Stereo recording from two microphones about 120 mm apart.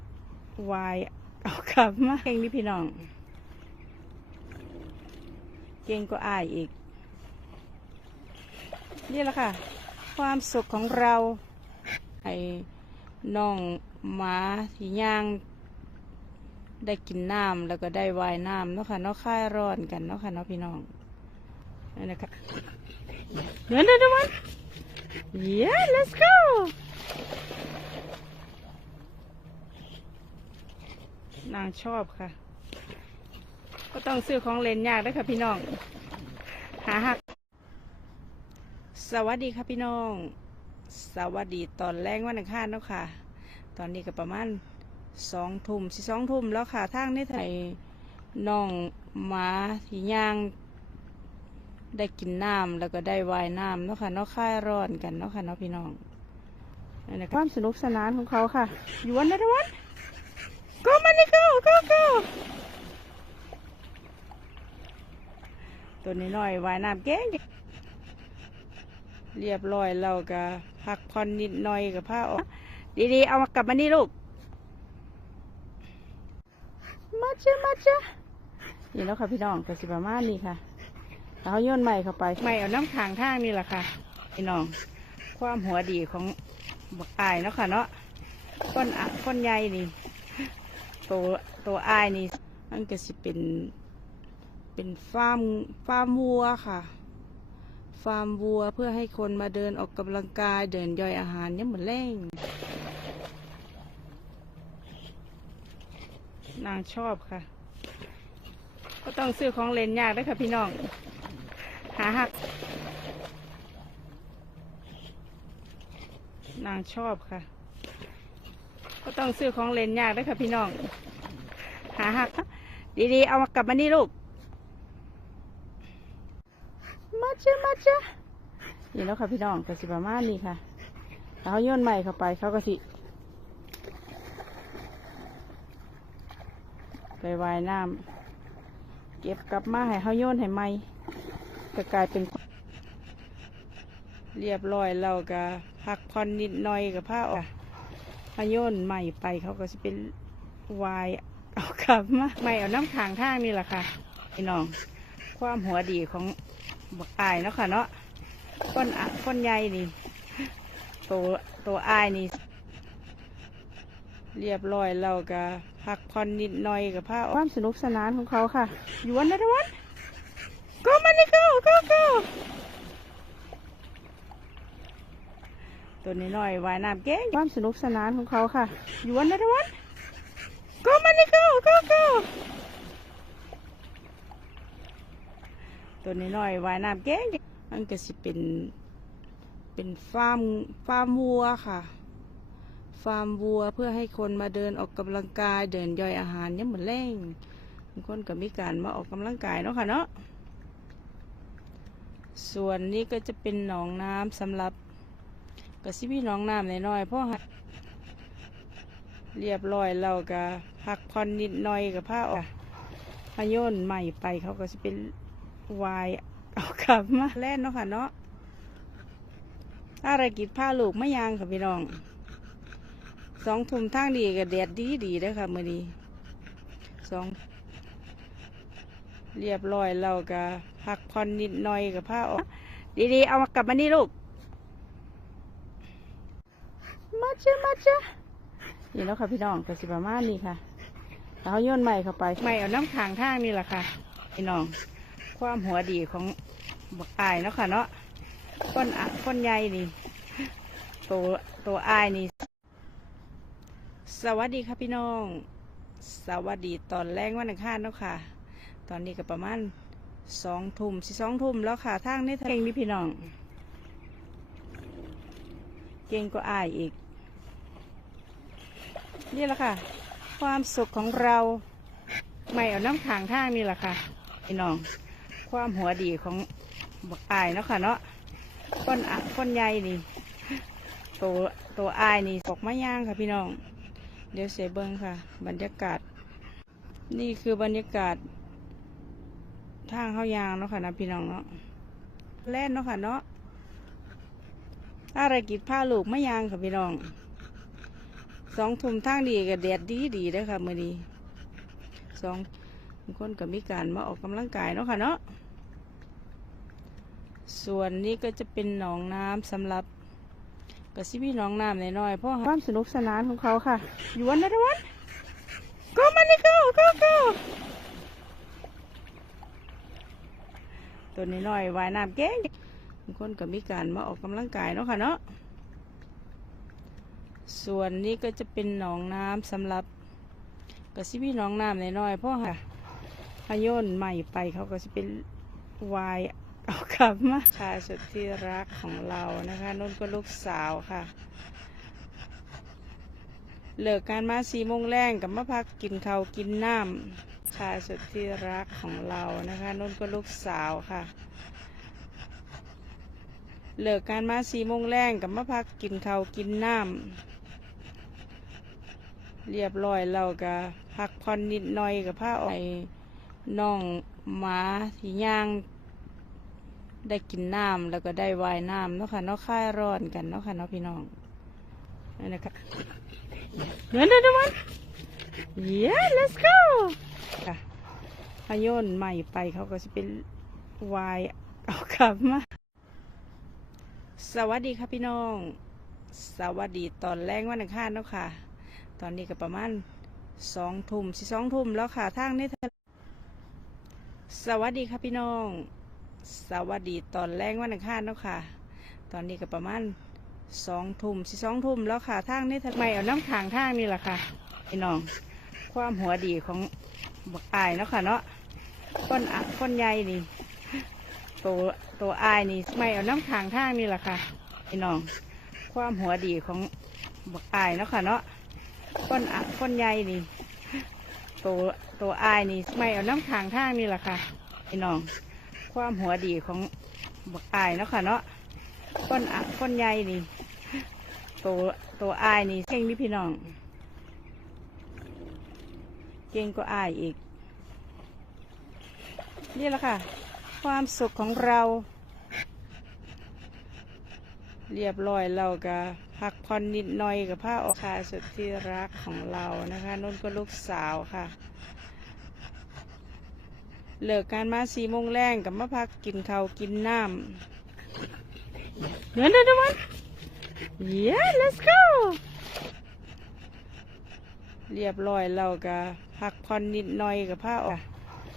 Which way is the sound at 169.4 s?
20° left (ahead or behind).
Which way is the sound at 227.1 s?
Centre (ahead or behind).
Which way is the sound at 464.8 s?
5° left (ahead or behind).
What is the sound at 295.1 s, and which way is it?
Speech, centre (ahead or behind).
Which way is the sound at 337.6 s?
10° left (ahead or behind).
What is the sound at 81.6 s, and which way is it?
Speech, 15° right (ahead or behind).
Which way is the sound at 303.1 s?
25° left (ahead or behind).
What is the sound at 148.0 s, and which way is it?
Boat, centre (ahead or behind).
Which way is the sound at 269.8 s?
10° left (ahead or behind).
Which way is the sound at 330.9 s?
Centre (ahead or behind).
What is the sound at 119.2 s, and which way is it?
Speech, centre (ahead or behind).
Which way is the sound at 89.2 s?
5° left (ahead or behind).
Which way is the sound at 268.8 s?
Centre (ahead or behind).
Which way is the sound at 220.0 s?
Centre (ahead or behind).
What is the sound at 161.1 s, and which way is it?
Speech, 5° right (ahead or behind).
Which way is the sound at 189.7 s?
30° left (ahead or behind).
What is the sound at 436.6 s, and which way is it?
Speech, 5° left (ahead or behind).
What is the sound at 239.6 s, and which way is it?
Speech, 15° left (ahead or behind).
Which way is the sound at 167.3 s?
10° right (ahead or behind).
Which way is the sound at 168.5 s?
15° right (ahead or behind).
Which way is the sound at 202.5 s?
Centre (ahead or behind).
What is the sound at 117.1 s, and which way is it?
Speech, 5° left (ahead or behind).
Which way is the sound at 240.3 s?
10° right (ahead or behind).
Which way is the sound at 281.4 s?
Centre (ahead or behind).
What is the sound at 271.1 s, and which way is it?
Speech, 10° left (ahead or behind).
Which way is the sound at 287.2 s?
5° left (ahead or behind).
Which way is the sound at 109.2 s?
Centre (ahead or behind).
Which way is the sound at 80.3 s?
10° right (ahead or behind).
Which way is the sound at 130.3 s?
10° right (ahead or behind).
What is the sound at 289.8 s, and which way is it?
A woman's voice, 10° left (ahead or behind).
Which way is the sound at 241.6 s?
15° right (ahead or behind).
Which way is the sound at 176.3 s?
Centre (ahead or behind).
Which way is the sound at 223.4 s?
Centre (ahead or behind).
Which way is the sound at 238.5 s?
15° left (ahead or behind).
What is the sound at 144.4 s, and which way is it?
Speech, 5° left (ahead or behind).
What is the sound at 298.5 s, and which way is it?
Speech, 5° left (ahead or behind).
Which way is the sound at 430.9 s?
60° left (ahead or behind).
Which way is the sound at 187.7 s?
20° left (ahead or behind).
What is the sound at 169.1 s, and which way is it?
Speech, 5° left (ahead or behind).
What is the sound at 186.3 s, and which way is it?
Speech, 5° left (ahead or behind).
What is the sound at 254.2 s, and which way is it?
Speech, centre (ahead or behind).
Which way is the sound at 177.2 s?
5° right (ahead or behind).